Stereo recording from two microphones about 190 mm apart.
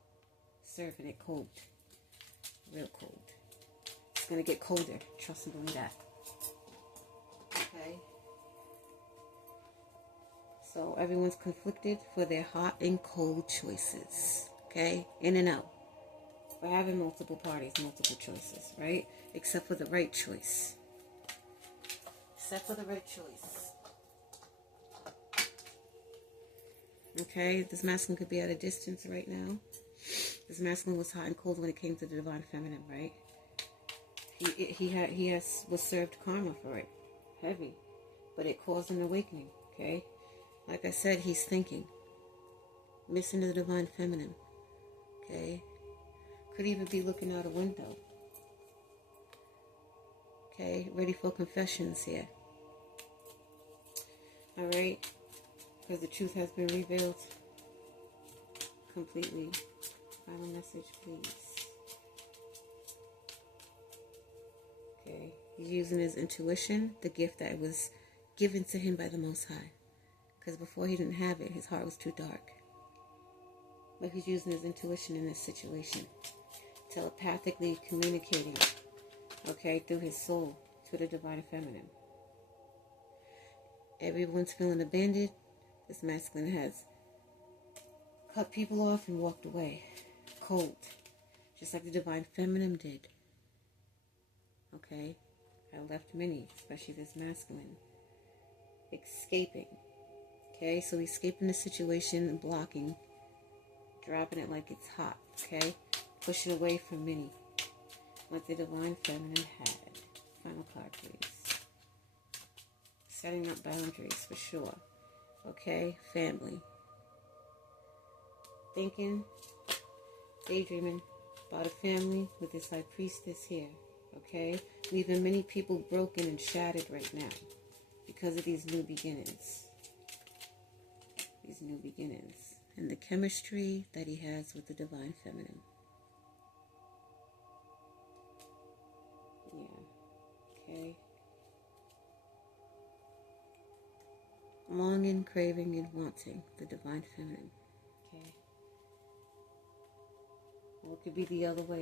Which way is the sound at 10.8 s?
60° left (ahead or behind).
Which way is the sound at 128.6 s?
60° left (ahead or behind).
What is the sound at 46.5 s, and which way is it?
Speech, 60° left (ahead or behind).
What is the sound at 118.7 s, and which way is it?
Speech, 60° left (ahead or behind).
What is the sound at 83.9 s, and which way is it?
Speech, 60° left (ahead or behind).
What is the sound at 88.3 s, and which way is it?
Speech, 55° left (ahead or behind).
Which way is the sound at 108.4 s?
60° left (ahead or behind).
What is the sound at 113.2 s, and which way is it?
Speech, 60° left (ahead or behind).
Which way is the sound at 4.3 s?
60° left (ahead or behind).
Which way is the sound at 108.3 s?
60° left (ahead or behind).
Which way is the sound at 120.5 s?
60° left (ahead or behind).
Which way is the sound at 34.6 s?
60° left (ahead or behind).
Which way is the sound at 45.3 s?
65° left (ahead or behind).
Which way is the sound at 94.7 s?
65° left (ahead or behind).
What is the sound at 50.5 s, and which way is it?
Speech, 65° left (ahead or behind).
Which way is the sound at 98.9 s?
65° left (ahead or behind).